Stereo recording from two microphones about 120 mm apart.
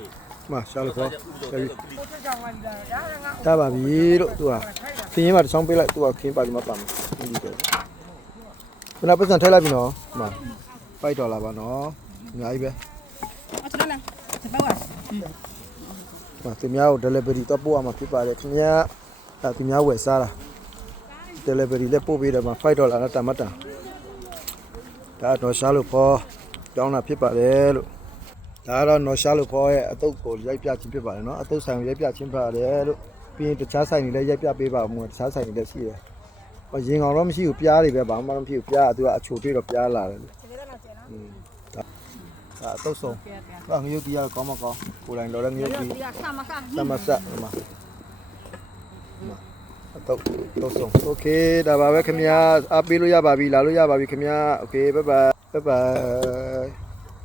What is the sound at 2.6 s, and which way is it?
Speech, 30° right (ahead or behind).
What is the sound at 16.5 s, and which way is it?
Speech, 15° left (ahead or behind).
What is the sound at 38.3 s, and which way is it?
Speech, 30° left (ahead or behind).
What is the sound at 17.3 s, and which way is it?
Speech, 30° left (ahead or behind).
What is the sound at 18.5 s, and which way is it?
Speech, 15° left (ahead or behind).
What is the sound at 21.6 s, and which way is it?
Speech, 50° right (ahead or behind).